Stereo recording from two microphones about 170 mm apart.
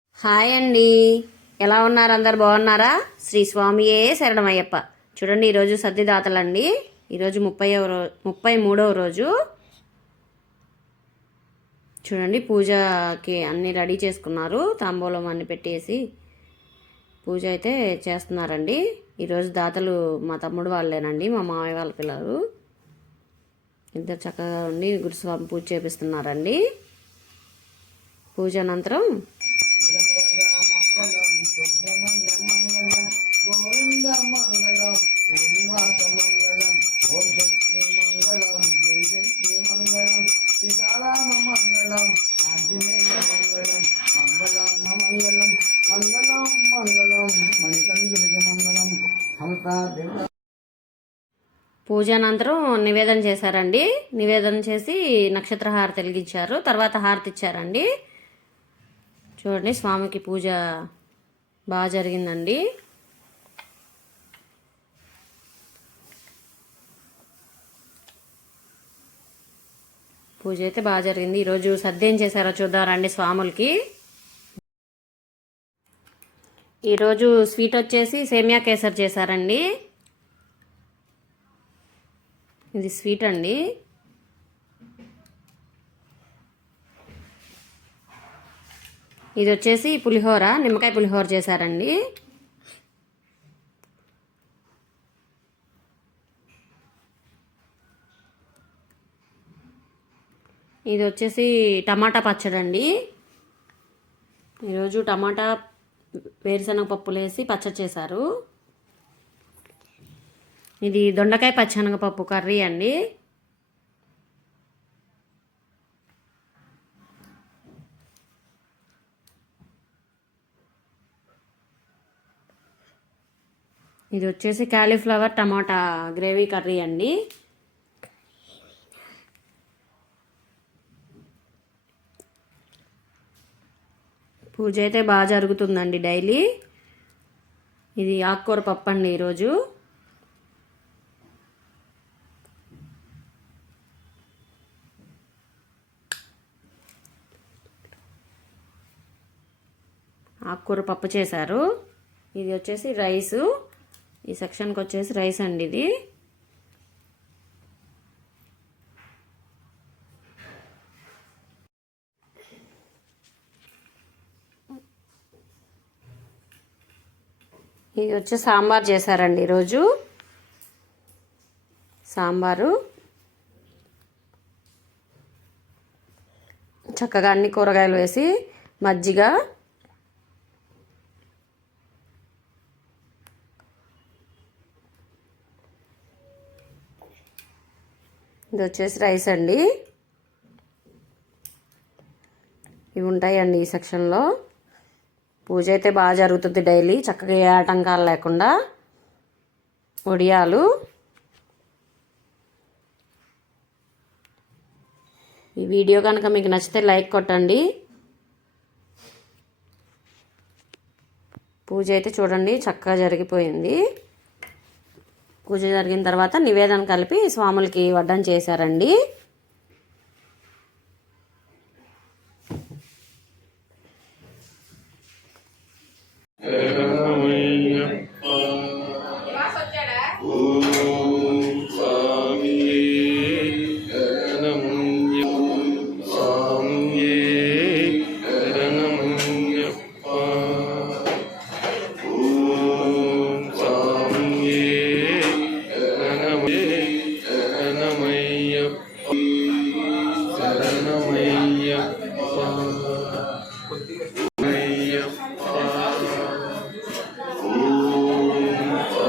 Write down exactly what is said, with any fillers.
Hi అండి, ఎలా ఉన్నారు? అందరు బాగున్నారా? శ్రీ స్వామియే శరణమయ్యప్ప. చూడండి, ఈరోజు సద్దిదాతలండి. ఈరోజు ముప్పై రో ముప్పై మూడవ రోజు. చూడండి, పూజకి అన్నీ రెడీ చేసుకున్నారు. తాంబూలం అన్ని పెట్టేసి పూజ అయితే చేస్తున్నారండి. ఈరోజు దాతలు మా తమ్ముడు వాళ్ళేనండి, మా మామయ్య వాళ్ళ పిల్లలు. ఇద్దరు చక్కగా ఉండి గురుస్వామి పూజ చేపిస్తున్నారండి. పూజ అనంతరం పూజ అనంతరం నివేదన చేశారండి. నివేదన చేసి నక్షత్ర హారతి వెలిగించారు. తర్వాత హారతి ఇచ్చారండి. చూడండి, స్వామికి పూజ బాగా జరిగిందండి. పూజ అయితే బాగా జరిగింది. ఈరోజు సద్ది ఏం చేశారో చూద్దామండి స్వాములకి. ఈరోజు స్వీట్ వచ్చేసి సేమియా కేసర్ చేశారండి. ఇది స్వీట్ అండి. ఇది వచ్చేసి పులిహోర, నిమ్మకాయ పులిహోర చేశారండి. ఇది వచ్చేసి టమాటా పచ్చడి అండి. ఈరోజు టమాటా వేరుశనగ పప్పులు వేసి పచ్చడి చేశారు. ఇది దొండకాయ పచ్చనగపప్పు కర్రీ అండి. ఇది వచ్చేసి కాలీఫ్లవర్ టమాటా గ్రేవీ కర్రీ అండి. పూజ అయితే బాగా జరుగుతుందండి డైలీ. ఇది ఆకుకూర పప్పు అండి ఈరోజు. ఆకుకూర పప్పు చేశారు. ఇది వచ్చేసి రైసు. ఈ సెక్షన్కి వచ్చేసి రైస్ అండి. ఇది ఇది వచ్చి సాంబార్ చేశారండి ఈరోజు. సాంబారు చక్కగా అన్ని కూరగాయలు వేసి మజ్జిగ, ఇది వచ్చేసి రైస్ అండి. ఇవి ఉంటాయండి ఈ సెక్షన్లో. పూజ అయితే బాగా జరుగుతుంది డైలీ, చక్కగా ఏ ఆటంకాలు లేకుండా. వడియాలు, ఈ వీడియో కనుక మీకు నచ్చితే లైక్ కొట్టండి. పూజ అయితే చూడండి చక్కగా జరిగిపోయింది. పూజ జరిగిన తర్వాత నివేదన కలిపి స్వాములకి వడ్డం చేశారండి.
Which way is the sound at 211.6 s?
15° left (ahead or behind).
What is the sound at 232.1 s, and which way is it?
Mantra, centre (ahead or behind).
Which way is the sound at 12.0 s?
15° left (ahead or behind).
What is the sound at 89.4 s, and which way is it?
A woman's voice, 15° left (ahead or behind).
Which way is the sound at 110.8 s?
10° left (ahead or behind).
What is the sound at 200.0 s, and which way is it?
A woman's voice, 20° left (ahead or behind).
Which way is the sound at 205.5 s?
25° left (ahead or behind).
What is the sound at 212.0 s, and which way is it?
A woman's voice, 20° left (ahead or behind).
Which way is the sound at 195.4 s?
15° left (ahead or behind).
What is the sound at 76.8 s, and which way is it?
A woman's voice, 10° left (ahead or behind).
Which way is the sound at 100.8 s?
20° left (ahead or behind).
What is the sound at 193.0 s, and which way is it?
A woman's voice, 15° left (ahead or behind).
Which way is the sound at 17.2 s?
20° left (ahead or behind).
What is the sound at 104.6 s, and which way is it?
A woman's voice, 25° left (ahead or behind).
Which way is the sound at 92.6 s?
25° left (ahead or behind).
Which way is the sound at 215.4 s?
15° left (ahead or behind).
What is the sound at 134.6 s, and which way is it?
A woman's voice, 15° left (ahead or behind).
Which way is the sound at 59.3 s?
15° left (ahead or behind).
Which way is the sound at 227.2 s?
Centre (ahead or behind).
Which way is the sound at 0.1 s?
25° left (ahead or behind).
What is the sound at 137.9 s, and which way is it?
A woman's voice, 15° left (ahead or behind).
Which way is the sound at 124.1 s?
15° left (ahead or behind).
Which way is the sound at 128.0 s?
25° left (ahead or behind).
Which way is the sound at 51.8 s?
20° left (ahead or behind).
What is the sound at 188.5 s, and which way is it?
A woman's voice, 20° left (ahead or behind).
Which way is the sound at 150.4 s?
15° left (ahead or behind).